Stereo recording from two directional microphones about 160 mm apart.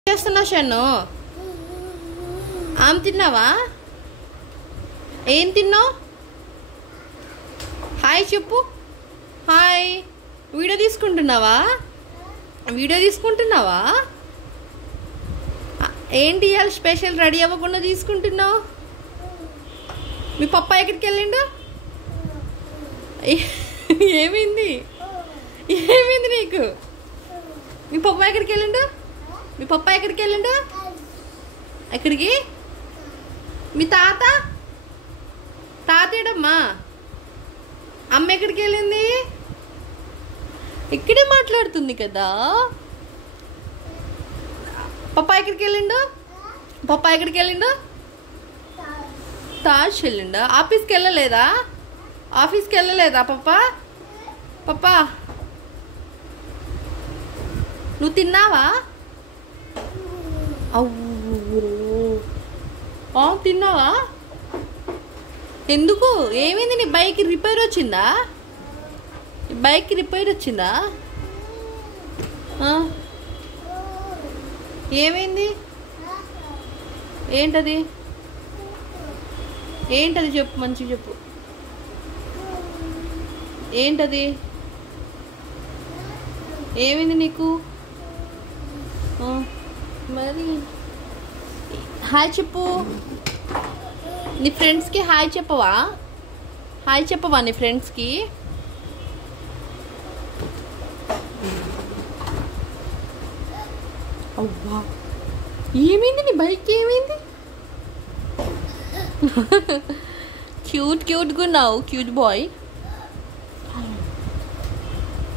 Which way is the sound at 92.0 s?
25° right (ahead or behind).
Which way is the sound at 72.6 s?
40° right (ahead or behind).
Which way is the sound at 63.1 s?
45° right (ahead or behind).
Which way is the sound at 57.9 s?
50° right (ahead or behind).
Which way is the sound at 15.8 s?
45° right (ahead or behind).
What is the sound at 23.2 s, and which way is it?
A woman's voice, 45° right (ahead or behind).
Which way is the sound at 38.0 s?
50° right (ahead or behind).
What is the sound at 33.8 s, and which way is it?
A woman's voice, 55° right (ahead or behind).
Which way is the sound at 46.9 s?
50° right (ahead or behind).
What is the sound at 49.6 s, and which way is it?
A woman's voice, 50° right (ahead or behind).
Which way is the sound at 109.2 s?
25° right (ahead or behind).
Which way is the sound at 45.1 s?
45° right (ahead or behind).